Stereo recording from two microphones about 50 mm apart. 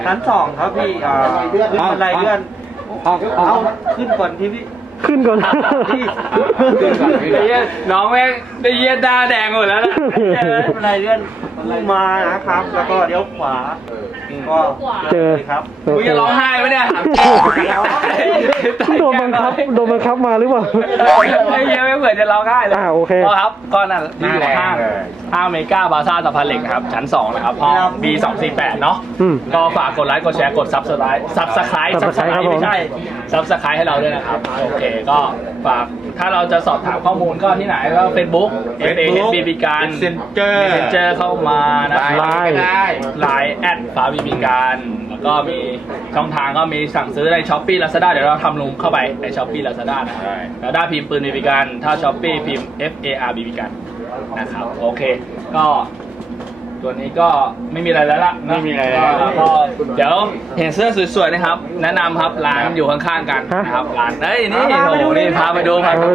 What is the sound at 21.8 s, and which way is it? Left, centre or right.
Speech, centre.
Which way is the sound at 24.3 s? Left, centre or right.
Centre.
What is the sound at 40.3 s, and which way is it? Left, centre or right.
A man's voice, centre.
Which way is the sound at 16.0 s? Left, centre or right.
Centre.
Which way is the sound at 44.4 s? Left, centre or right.
Centre.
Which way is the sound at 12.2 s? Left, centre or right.
Centre.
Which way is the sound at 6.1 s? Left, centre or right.
Centre.